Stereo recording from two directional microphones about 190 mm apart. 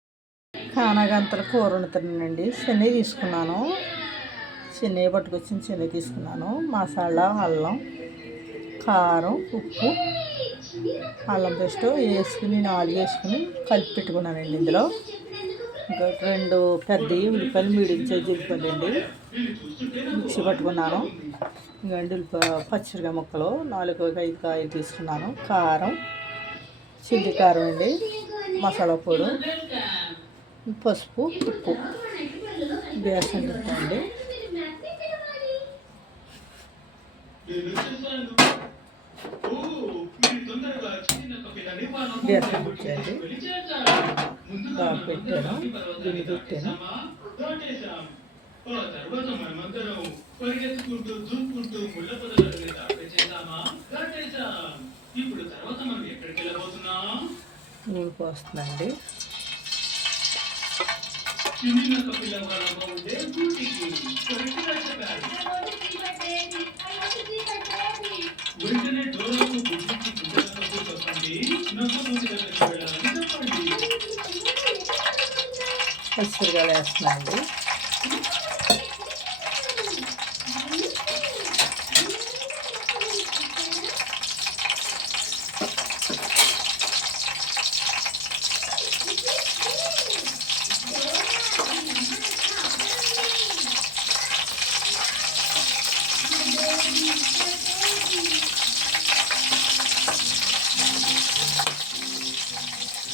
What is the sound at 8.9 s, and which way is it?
Speech, 15° right (ahead or behind).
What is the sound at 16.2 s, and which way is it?
Speech, 15° right (ahead or behind).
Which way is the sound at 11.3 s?
15° right (ahead or behind).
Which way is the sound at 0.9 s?
10° right (ahead or behind).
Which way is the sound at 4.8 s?
15° right (ahead or behind).